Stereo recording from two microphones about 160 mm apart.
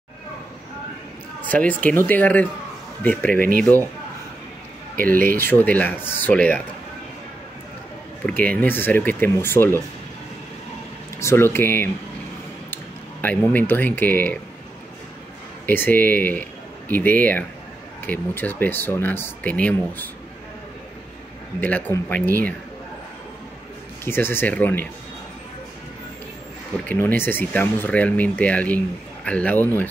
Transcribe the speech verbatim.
Sabes, que no te agarre desprevenido el hecho de la soledad, porque es necesario que estemos solos. Solo que hay momentos en que esa idea que muchas personas tenemos de la compañía quizás es errónea, porque no necesitamos realmente a alguien al lado nuestro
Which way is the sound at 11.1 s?
15° left (ahead or behind).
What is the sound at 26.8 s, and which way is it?
Speech, 10° left (ahead or behind).